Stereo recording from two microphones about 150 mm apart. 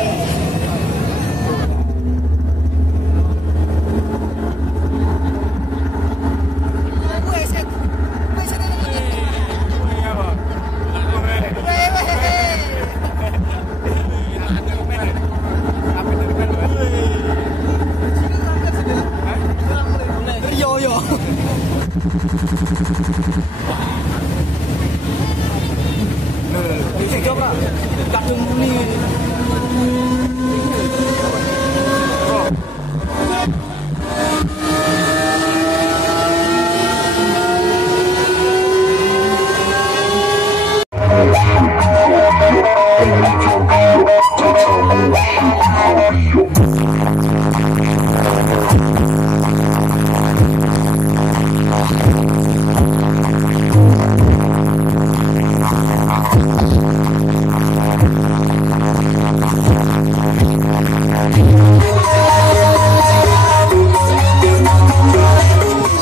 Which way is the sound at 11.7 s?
30° left (ahead or behind).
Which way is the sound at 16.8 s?
30° right (ahead or behind).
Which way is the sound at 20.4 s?
40° left (ahead or behind).